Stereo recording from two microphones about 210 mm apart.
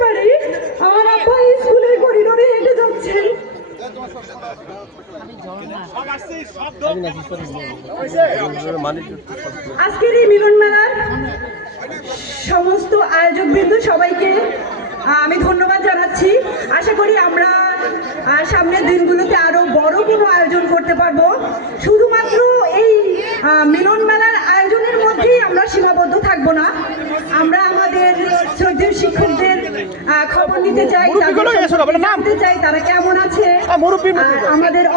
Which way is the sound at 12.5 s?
50° left (ahead or behind).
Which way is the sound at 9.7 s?
50° left (ahead or behind).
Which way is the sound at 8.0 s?
30° right (ahead or behind).